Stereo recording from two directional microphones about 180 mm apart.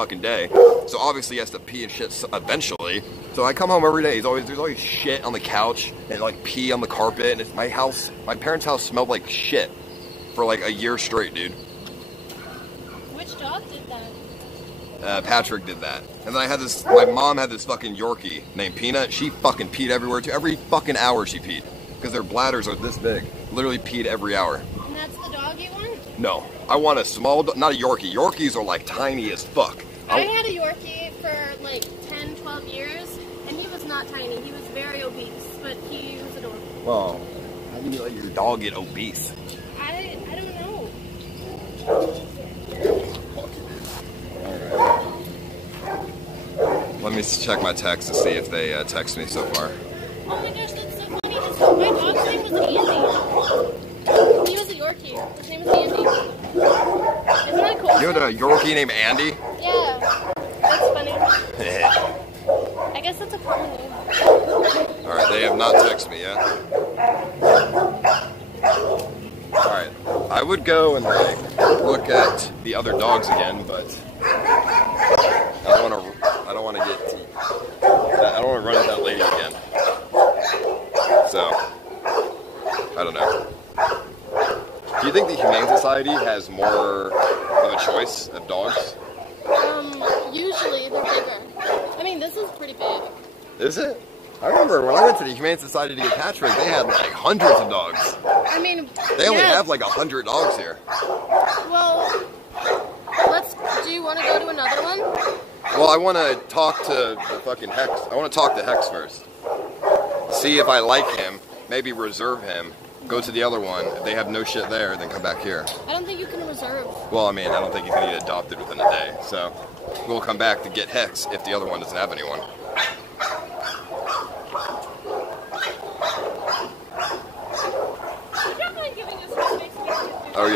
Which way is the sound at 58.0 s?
10° left (ahead or behind).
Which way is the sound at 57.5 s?
10° right (ahead or behind).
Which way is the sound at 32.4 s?
5° left (ahead or behind).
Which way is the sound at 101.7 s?
50° left (ahead or behind).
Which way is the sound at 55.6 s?
30° right (ahead or behind).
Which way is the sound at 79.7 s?
50° left (ahead or behind).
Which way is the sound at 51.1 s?
40° right (ahead or behind).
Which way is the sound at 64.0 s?
50° right (ahead or behind).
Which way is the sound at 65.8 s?
Centre (ahead or behind).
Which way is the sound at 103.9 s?
25° left (ahead or behind).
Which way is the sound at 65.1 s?
Centre (ahead or behind).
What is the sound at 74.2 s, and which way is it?
Dog, 50° left (ahead or behind).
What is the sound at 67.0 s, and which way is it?
Dog, 45° right (ahead or behind).